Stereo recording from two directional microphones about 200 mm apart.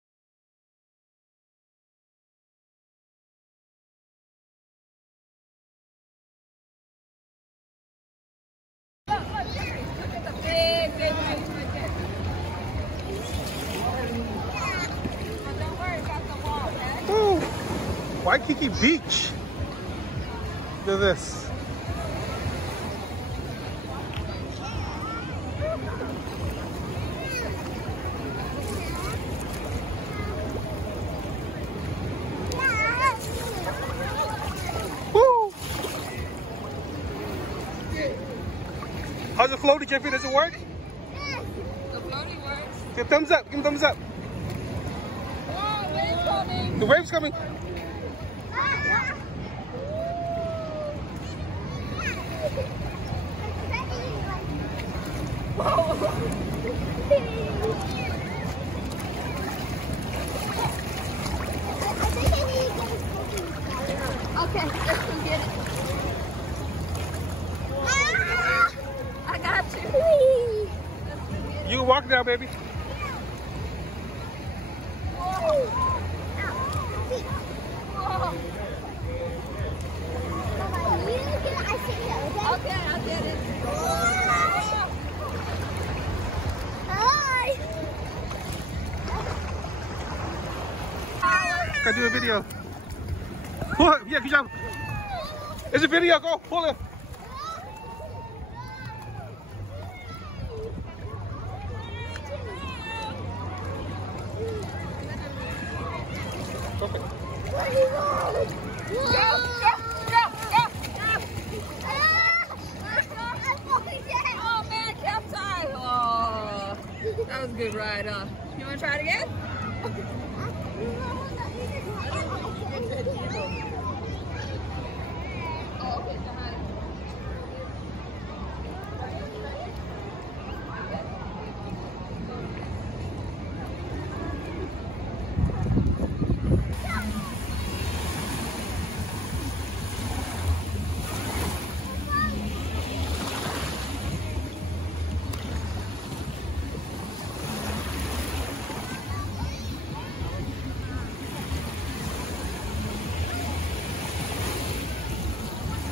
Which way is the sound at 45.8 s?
50° right (ahead or behind).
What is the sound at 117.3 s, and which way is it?
Speech, centre (ahead or behind).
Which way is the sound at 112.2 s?
35° right (ahead or behind).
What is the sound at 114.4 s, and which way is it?
Vehicle, centre (ahead or behind).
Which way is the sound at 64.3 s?
15° left (ahead or behind).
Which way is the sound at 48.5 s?
50° right (ahead or behind).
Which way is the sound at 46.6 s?
25° right (ahead or behind).